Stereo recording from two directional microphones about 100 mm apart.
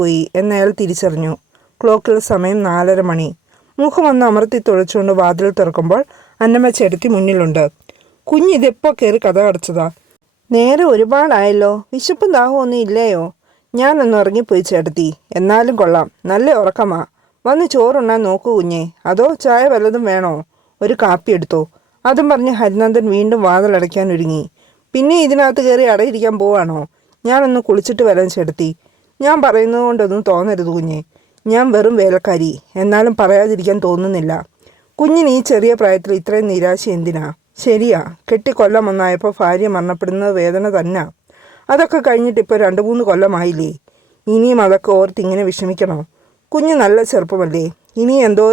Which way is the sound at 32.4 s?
35° right (ahead or behind).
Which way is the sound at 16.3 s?
40° right (ahead or behind).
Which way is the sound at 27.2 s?
40° right (ahead or behind).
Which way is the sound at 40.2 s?
25° right (ahead or behind).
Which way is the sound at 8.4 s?
70° right (ahead or behind).